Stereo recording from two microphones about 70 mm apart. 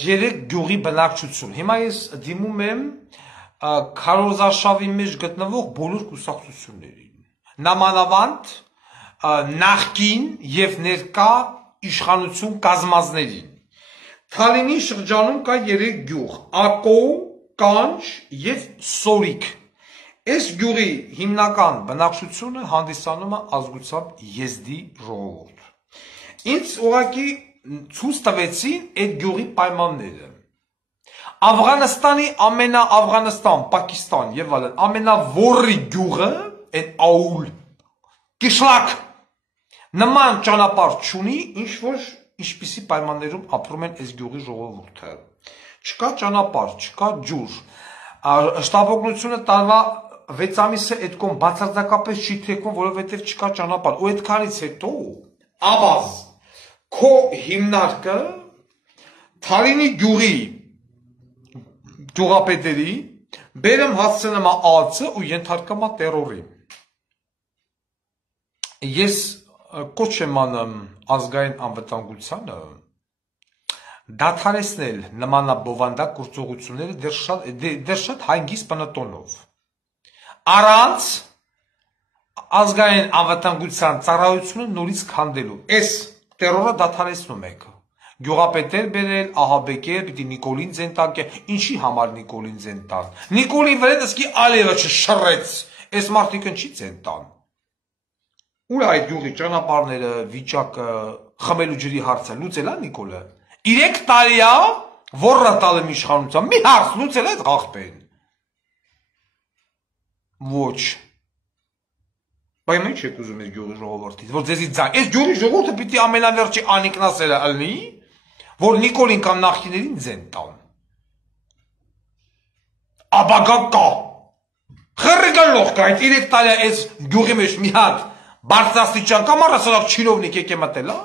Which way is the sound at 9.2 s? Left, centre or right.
Centre.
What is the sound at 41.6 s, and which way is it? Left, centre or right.
Speech, centre.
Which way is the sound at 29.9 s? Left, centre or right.
Centre.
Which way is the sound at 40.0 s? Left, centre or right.
Centre.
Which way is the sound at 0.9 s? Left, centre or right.
Centre.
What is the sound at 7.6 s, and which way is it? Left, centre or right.
A man's voice, centre.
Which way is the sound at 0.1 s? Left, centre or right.
Centre.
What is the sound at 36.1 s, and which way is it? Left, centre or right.
Speech, centre.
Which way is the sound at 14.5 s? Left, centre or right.
Right.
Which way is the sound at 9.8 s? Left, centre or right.
Left.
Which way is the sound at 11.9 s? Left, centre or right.
Centre.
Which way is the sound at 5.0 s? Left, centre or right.
Centre.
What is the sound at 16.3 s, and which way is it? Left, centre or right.
Speech, centre.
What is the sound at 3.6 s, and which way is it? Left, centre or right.
Speech, centre.